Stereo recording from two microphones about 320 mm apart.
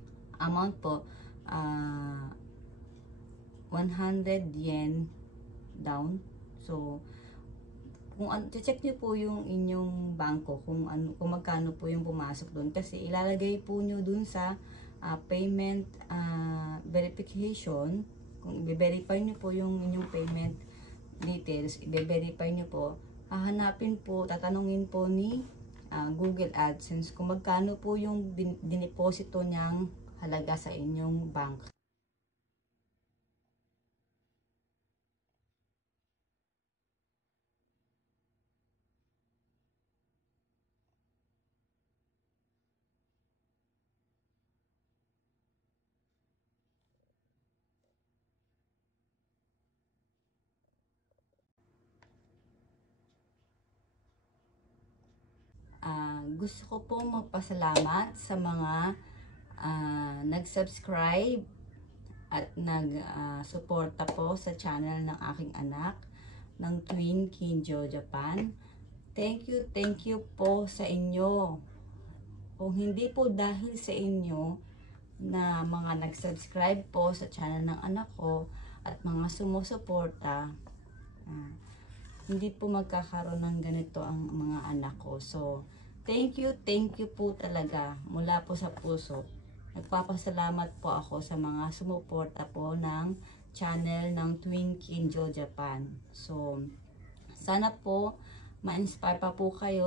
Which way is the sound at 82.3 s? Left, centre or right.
Centre.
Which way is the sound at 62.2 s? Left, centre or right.
Centre.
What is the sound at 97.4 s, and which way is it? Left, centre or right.
Speech, centre.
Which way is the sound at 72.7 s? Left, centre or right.
Centre.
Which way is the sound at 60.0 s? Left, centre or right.
Centre.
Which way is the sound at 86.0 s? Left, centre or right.
Centre.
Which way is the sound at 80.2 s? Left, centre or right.
Centre.